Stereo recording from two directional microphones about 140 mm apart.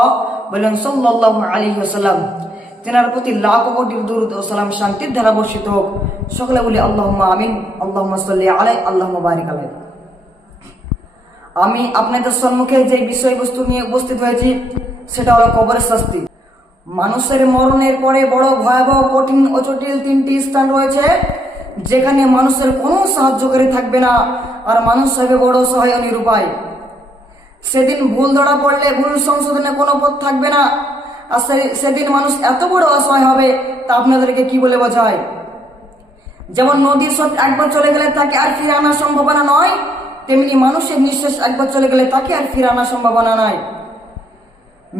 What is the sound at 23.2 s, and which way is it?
Speech, 25° right (ahead or behind).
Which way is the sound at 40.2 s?
30° right (ahead or behind).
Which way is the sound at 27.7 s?
25° right (ahead or behind).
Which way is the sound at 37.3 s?
25° right (ahead or behind).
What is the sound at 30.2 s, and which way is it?
Speech, 30° right (ahead or behind).